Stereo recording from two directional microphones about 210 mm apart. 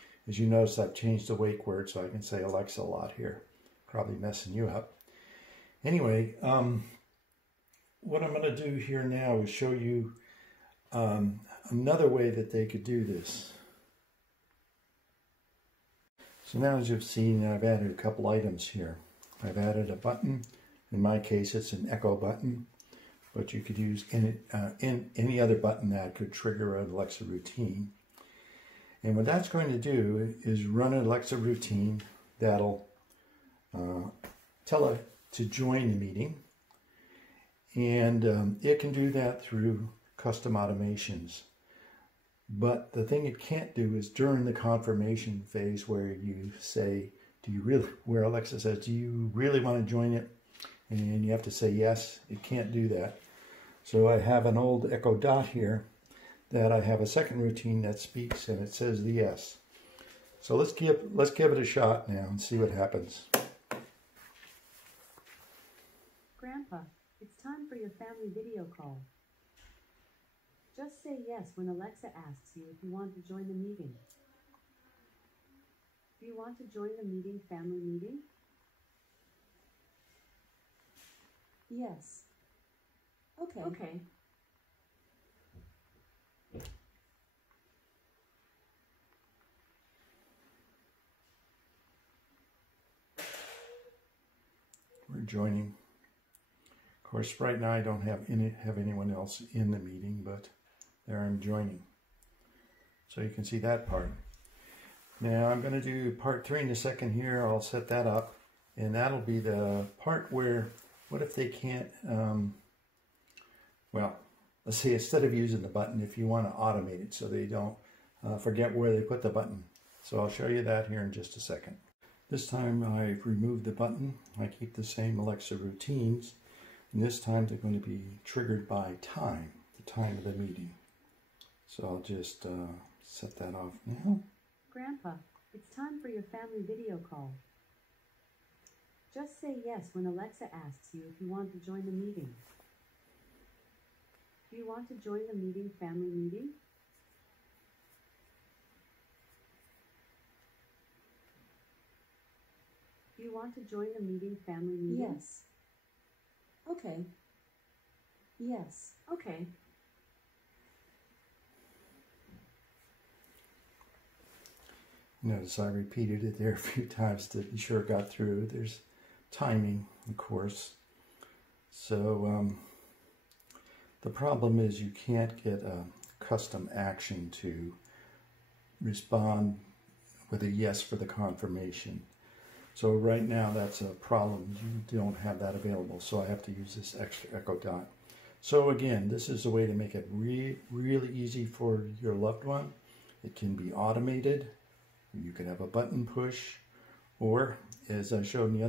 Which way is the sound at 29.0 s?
25° right (ahead or behind).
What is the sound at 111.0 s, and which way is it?
Speech, 20° right (ahead or behind).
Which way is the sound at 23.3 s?
20° right (ahead or behind).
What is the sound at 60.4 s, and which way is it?
Speech, 20° right (ahead or behind).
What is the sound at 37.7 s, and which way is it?
Speech, 25° right (ahead or behind).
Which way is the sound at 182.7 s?
25° right (ahead or behind).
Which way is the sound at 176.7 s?
20° right (ahead or behind).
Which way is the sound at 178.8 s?
25° right (ahead or behind).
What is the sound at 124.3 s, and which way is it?
Speech, 30° right (ahead or behind).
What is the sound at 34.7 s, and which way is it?
Speech, 25° right (ahead or behind).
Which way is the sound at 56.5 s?
25° right (ahead or behind).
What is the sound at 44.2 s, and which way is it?
Speech, 20° right (ahead or behind).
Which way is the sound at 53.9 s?
30° right (ahead or behind).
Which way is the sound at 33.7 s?
25° right (ahead or behind).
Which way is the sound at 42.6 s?
25° right (ahead or behind).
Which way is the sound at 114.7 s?
25° right (ahead or behind).